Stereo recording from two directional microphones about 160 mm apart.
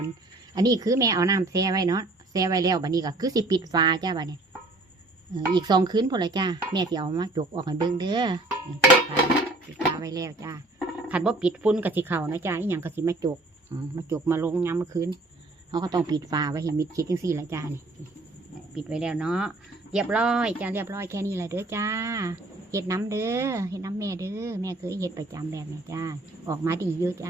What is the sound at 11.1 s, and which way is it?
A woman's voice, 5° right (ahead or behind).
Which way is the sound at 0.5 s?
25° right (ahead or behind).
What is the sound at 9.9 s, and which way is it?
A woman's voice, 20° right (ahead or behind).